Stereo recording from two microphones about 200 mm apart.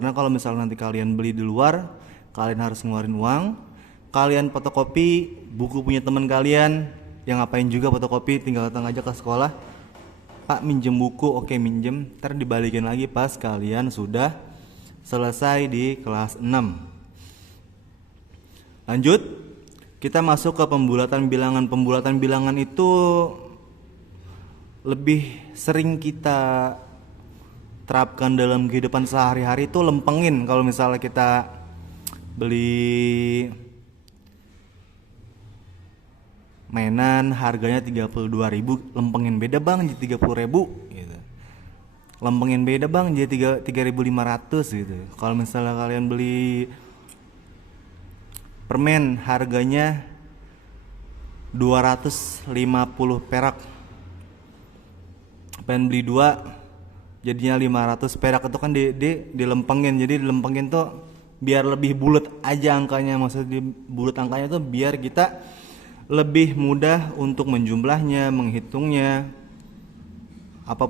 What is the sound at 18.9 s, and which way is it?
A man's voice, 40° right (ahead or behind).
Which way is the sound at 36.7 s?
35° right (ahead or behind).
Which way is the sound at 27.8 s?
35° right (ahead or behind).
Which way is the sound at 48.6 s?
40° right (ahead or behind).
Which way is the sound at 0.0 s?
40° right (ahead or behind).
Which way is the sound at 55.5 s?
35° right (ahead or behind).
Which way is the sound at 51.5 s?
40° right (ahead or behind).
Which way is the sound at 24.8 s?
35° right (ahead or behind).